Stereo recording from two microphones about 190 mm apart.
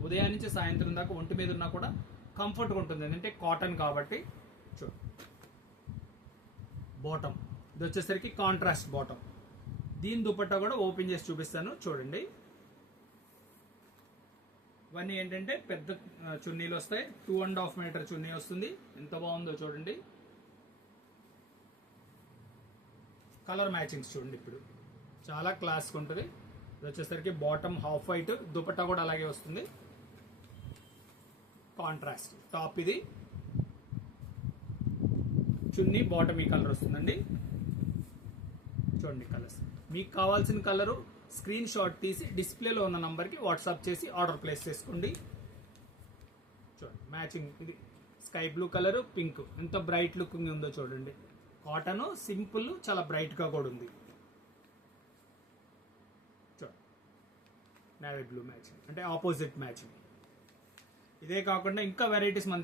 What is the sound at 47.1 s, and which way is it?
Speech, 20° left (ahead or behind).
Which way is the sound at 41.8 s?
20° left (ahead or behind).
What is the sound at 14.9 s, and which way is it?
Speech, 10° left (ahead or behind).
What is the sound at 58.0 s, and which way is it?
Speech, 15° left (ahead or behind).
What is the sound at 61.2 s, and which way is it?
Speech, 15° left (ahead or behind).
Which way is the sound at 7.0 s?
20° left (ahead or behind).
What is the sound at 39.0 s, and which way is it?
Speech, 20° left (ahead or behind).